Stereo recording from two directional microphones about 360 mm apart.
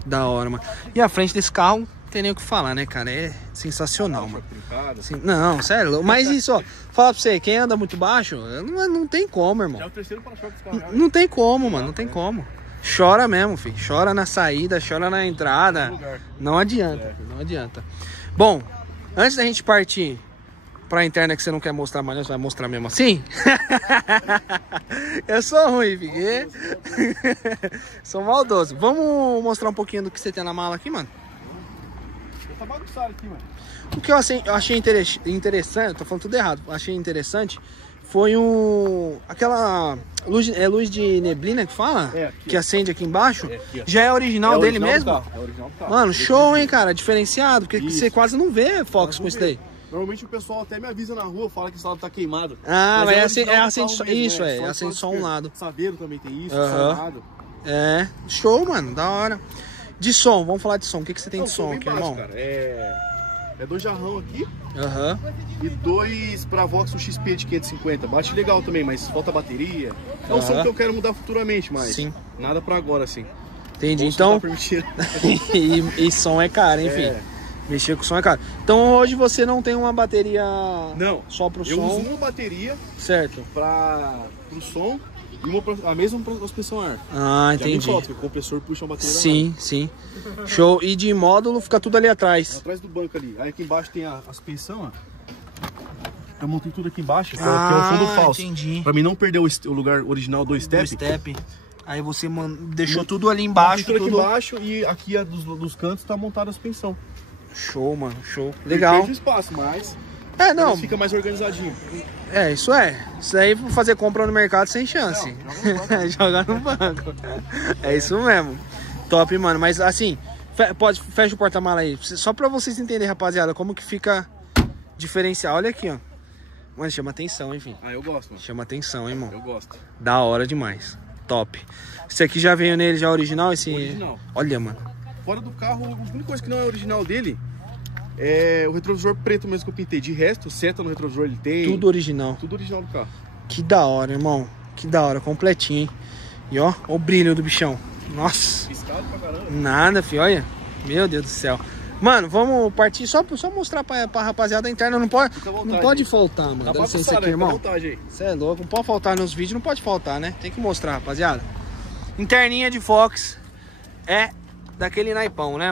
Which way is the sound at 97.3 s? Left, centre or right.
Centre.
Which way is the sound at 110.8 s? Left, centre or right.
Right.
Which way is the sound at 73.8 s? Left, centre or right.
Centre.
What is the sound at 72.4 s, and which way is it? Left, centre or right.
Speech, right.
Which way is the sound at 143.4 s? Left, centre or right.
Centre.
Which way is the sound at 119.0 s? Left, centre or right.
Centre.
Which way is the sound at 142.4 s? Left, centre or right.
Right.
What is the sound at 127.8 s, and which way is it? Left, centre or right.
Speech, right.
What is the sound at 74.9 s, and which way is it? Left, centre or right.
Speech, centre.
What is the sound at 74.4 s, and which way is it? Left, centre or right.
Speech, right.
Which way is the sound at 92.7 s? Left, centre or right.
Right.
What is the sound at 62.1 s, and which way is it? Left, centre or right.
Speech, right.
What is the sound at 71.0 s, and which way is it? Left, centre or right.
Speech, right.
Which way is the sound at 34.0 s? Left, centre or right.
Centre.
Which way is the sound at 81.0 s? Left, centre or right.
Right.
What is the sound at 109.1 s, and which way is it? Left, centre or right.
Speech, right.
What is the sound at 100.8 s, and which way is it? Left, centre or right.
A man's voice, centre.